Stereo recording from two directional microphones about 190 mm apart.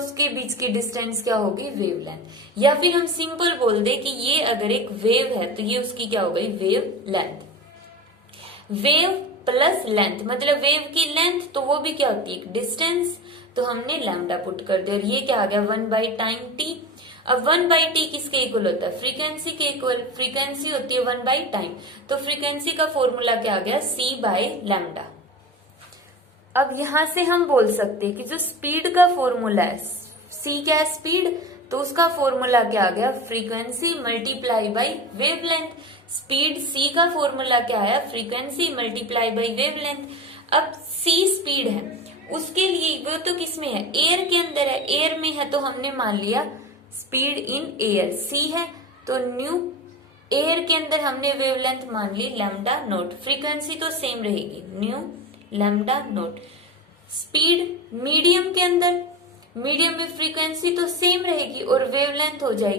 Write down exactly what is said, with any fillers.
उसके बीच की डिस्टेंस क्या होगी, वेवलेंथ। या फिर हम सिंपल बोल दे कि ये अगर एक वेव है तो ये उसकी क्या हो गई, wave length. Wave plus length मतलब वेव की लेंथ तो वो भी क्या होती है, डिस्टेंस, तो हमने लैम्डा पुट कर दिया और ये क्या आ गया, वन बाई टाइम टी। अब वन बाई टी किसके इक्वल होता है, फ्रीक्वेंसी के इक्वल। फ्रीक्वेंसी होती है वन बाई टाइम, तो फ्रीक्वेंसी का फॉर्मूला क्या आ गया, सी बाई लैम्डा। अब यहां से हम बोल सकते हैं कि जो स्पीड का फॉर्मूला है, सी क्या है स्पीड, तो उसका फॉर्मूला क्या आ गया, frequency multiply by wavelength. Speed सी का फॉर्मूला क्या है, फ्रीक्वेंसी मल्टीप्लाई बाई वेवलेंथ। अब सी स्पीड है, उसके लिए वो तो किसमें है, एयर के अंदर है। एयर में है तो हमने मान लिया स्पीड इन एयर सी है, तो न्यू एयर के अंदर हमने वेवलेंथ मान ली लैम्डा नोट। फ्रीक्वेंसी तो सेम रहेगी, new lambda note. Speed medium के अंदर, मीडियम में फ्रीक्वेंसी तो सेम रहेगी और वेवलेंथ हो जाएगी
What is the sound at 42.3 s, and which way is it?
A woman's voice, 35° right (ahead or behind).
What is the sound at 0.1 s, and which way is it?
A woman's voice, 15° right (ahead or behind).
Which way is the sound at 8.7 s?
30° right (ahead or behind).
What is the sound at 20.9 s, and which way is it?
A woman's voice, 20° right (ahead or behind).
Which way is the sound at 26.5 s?
10° right (ahead or behind).